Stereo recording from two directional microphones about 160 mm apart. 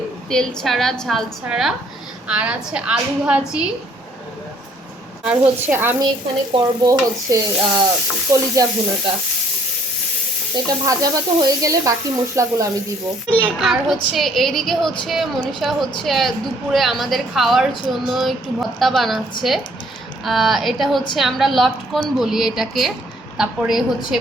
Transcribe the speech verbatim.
তেল ছাড়া ঝাল ছাড়া। আর আছে আলু ভাজি, আর হচ্ছে আমি এখানে করব হচ্ছে কলিজা ভুনাটা। এটা ভাজা ভাজা হয়ে গেলে বাকি মশলাগুলো আমি দিব। আর হচ্ছে এইদিকে হচ্ছে মনীষা হচ্ছে দুপুরে আমাদের খাওয়ার জন্য একটু ভর্তা বানাচ্ছে। এটা হচ্ছে আমরা লটকন বলি এটাকে। তারপরে হচ্ছে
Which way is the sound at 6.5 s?
25° right (ahead or behind).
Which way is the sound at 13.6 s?
5° right (ahead or behind).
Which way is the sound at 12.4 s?
20° right (ahead or behind).